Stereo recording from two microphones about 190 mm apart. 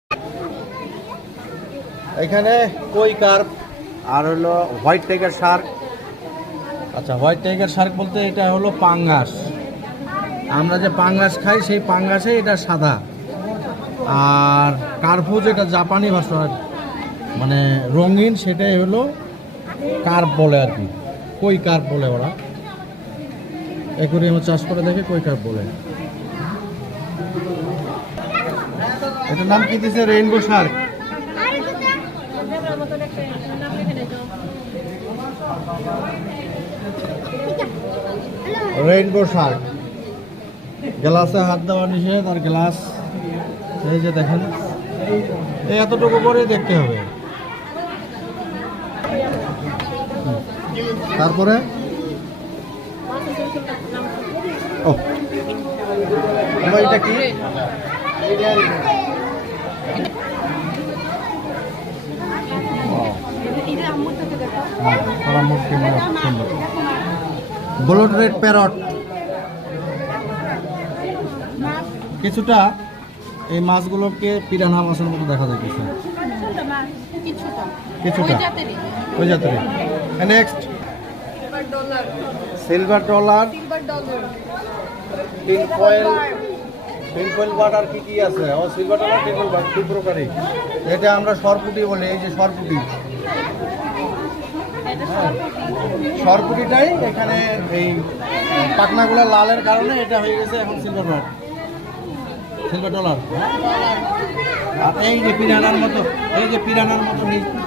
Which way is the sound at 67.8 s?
25° right (ahead or behind).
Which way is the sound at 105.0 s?
30° right (ahead or behind).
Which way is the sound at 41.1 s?
20° right (ahead or behind).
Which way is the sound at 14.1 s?
25° right (ahead or behind).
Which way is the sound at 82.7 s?
15° right (ahead or behind).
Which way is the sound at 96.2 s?
25° right (ahead or behind).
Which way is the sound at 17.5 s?
30° right (ahead or behind).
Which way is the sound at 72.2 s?
30° right (ahead or behind).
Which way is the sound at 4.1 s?
15° right (ahead or behind).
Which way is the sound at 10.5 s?
25° right (ahead or behind).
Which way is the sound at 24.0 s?
25° right (ahead or behind).